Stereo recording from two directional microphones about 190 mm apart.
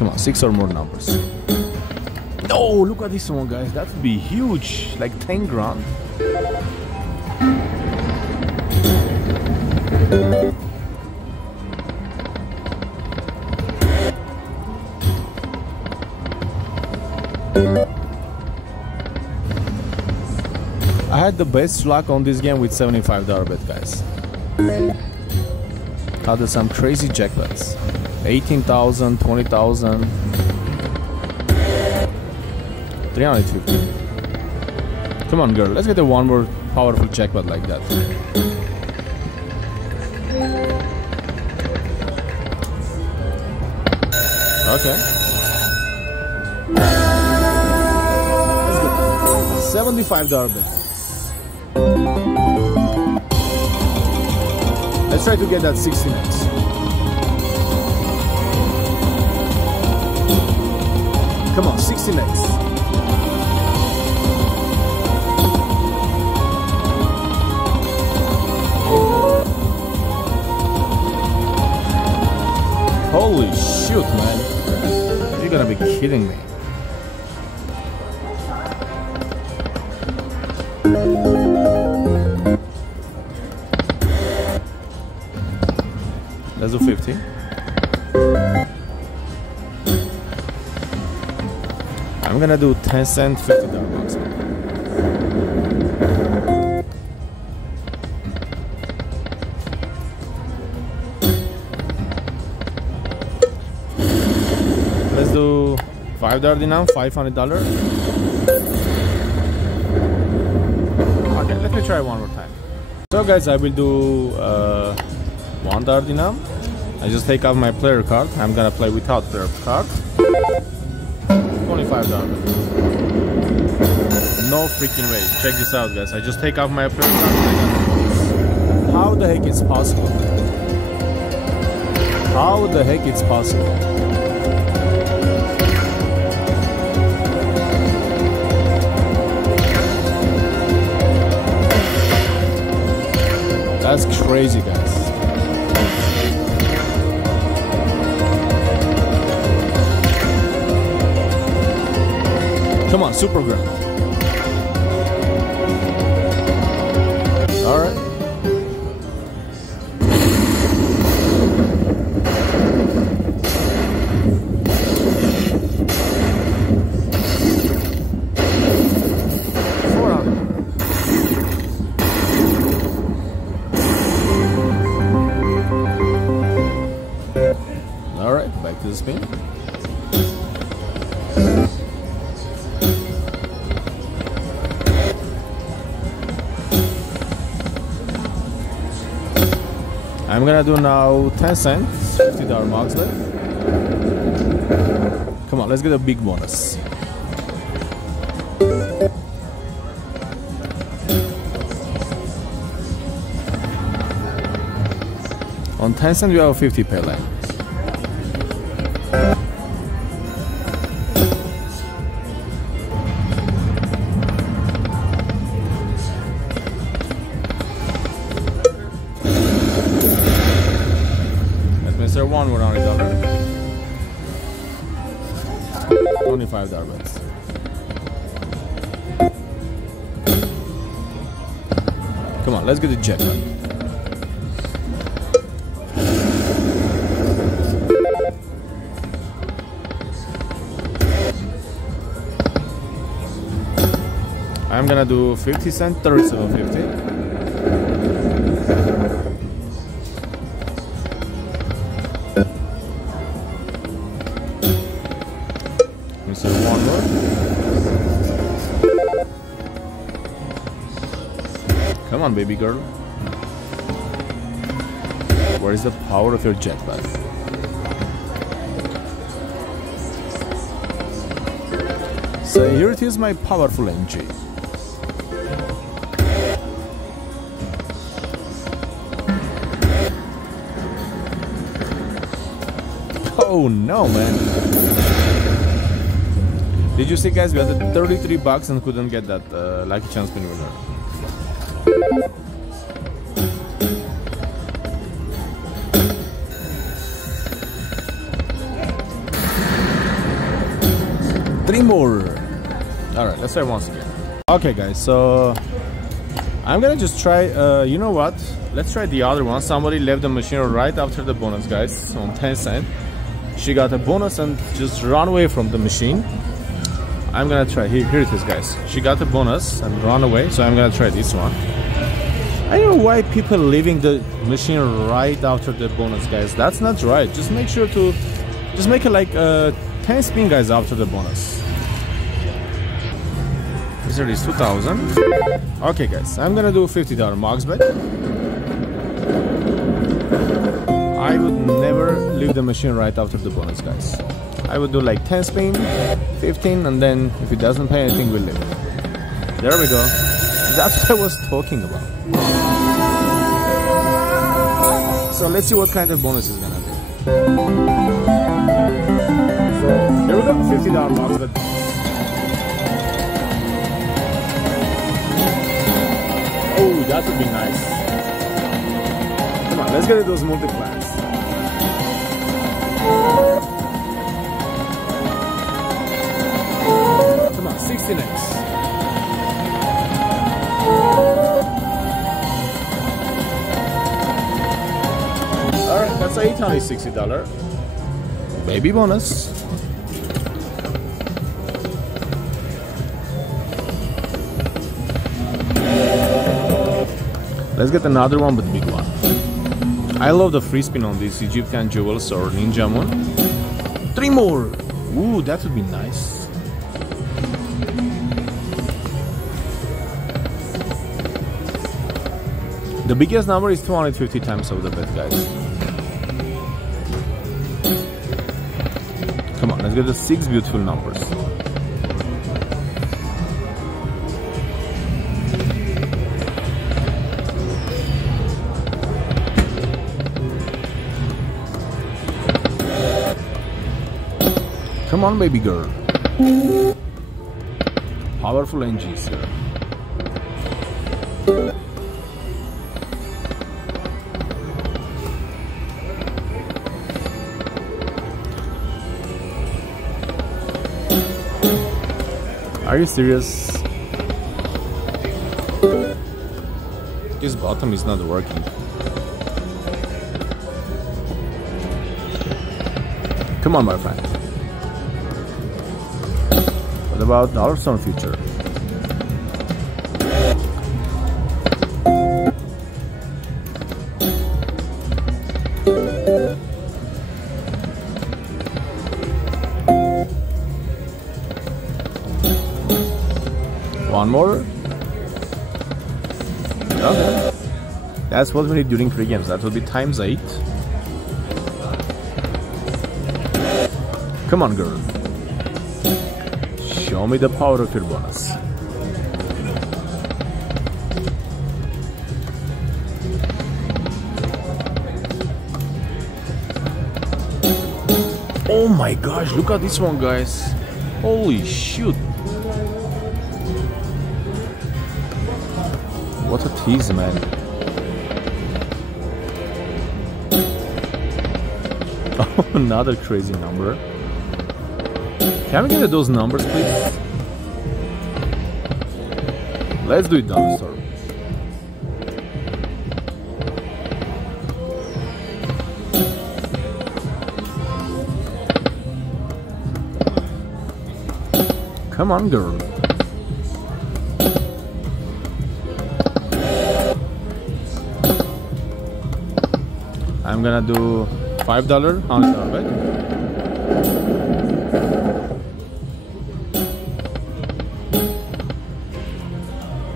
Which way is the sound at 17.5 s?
5° left (ahead or behind).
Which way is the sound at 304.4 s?
35° left (ahead or behind).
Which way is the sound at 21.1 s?
35° left (ahead or behind).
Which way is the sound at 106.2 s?
40° left (ahead or behind).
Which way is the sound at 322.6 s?
35° right (ahead or behind).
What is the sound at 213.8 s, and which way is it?
Music, centre (ahead or behind).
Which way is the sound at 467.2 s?
15° right (ahead or behind).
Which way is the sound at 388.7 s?
40° right (ahead or behind).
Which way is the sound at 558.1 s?
10° left (ahead or behind).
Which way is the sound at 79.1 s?
15° right (ahead or behind).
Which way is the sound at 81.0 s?
15° right (ahead or behind).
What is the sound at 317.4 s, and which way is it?
Speech, centre (ahead or behind).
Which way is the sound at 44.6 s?
35° left (ahead or behind).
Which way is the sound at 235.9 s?
10° left (ahead or behind).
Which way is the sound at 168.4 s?
10° left (ahead or behind).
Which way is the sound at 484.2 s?
30° right (ahead or behind).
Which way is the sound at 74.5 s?
15° right (ahead or behind).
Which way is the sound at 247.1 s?
Centre (ahead or behind).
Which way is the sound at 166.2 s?
Centre (ahead or behind).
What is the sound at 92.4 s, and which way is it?
Speech, 45° left (ahead or behind).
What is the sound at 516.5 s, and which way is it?
Music, 20° right (ahead or behind).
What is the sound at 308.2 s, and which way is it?
Speech, 5° left (ahead or behind).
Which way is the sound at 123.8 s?
5° left (ahead or behind).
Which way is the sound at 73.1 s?
20° left (ahead or behind).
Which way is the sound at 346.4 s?
30° left (ahead or behind).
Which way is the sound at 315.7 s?
20° right (ahead or behind).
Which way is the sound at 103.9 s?
5° left (ahead or behind).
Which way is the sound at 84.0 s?
15° right (ahead or behind).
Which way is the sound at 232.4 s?
35° left (ahead or behind).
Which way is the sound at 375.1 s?
Centre (ahead or behind).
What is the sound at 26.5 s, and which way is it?
Speech, 40° left (ahead or behind).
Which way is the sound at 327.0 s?
35° left (ahead or behind).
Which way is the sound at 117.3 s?
45° left (ahead or behind).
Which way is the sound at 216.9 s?
Centre (ahead or behind).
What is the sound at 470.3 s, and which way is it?
Music, 10° left (ahead or behind).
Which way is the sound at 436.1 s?
Centre (ahead or behind).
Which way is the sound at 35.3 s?
35° left (ahead or behind).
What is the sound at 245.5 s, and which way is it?
Speech, 50° left (ahead or behind).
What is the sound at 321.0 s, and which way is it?
Speech, 60° left (ahead or behind).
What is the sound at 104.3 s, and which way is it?
Vehicle, centre (ahead or behind).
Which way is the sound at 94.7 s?
Centre (ahead or behind).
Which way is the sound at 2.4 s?
35° left (ahead or behind).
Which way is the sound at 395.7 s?
10° left (ahead or behind).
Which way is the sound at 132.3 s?
15° left (ahead or behind).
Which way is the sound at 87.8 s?
Centre (ahead or behind).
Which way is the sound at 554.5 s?
Centre (ahead or behind).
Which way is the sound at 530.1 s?
5° right (ahead or behind).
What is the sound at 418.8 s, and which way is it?
Music, centre (ahead or behind).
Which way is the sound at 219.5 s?
15° right (ahead or behind).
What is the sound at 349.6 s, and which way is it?
Speech, 10° left (ahead or behind).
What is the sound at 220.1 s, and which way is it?
Vehicle, centre (ahead or behind).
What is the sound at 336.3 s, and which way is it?
Speech, 30° left (ahead or behind).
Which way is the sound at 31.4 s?
15° right (ahead or behind).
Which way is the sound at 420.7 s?
10° right (ahead or behind).